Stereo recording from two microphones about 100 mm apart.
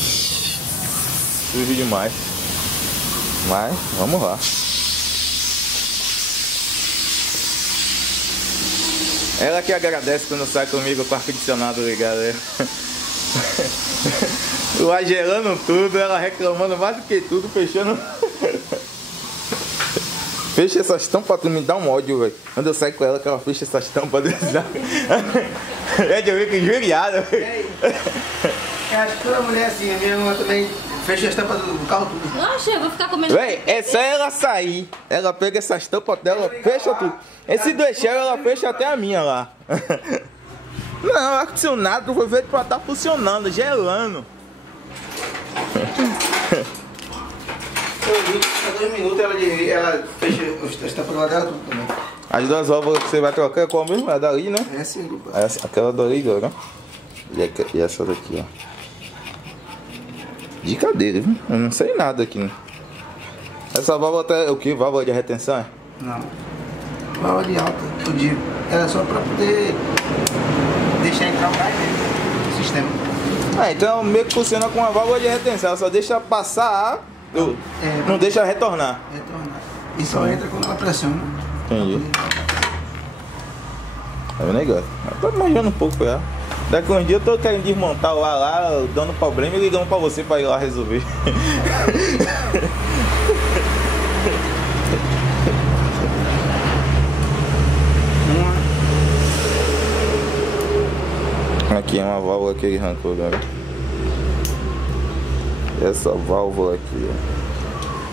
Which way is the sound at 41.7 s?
20° right (ahead or behind).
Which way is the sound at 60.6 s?
10° right (ahead or behind).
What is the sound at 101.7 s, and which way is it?
Speech, 30° right (ahead or behind).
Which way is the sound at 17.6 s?
30° right (ahead or behind).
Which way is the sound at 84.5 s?
5° right (ahead or behind).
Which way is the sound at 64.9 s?
10° right (ahead or behind).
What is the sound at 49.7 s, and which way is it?
Speech, 15° left (ahead or behind).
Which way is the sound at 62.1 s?
10° right (ahead or behind).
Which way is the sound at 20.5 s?
10° right (ahead or behind).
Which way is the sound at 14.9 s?
10° right (ahead or behind).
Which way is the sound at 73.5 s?
5° right (ahead or behind).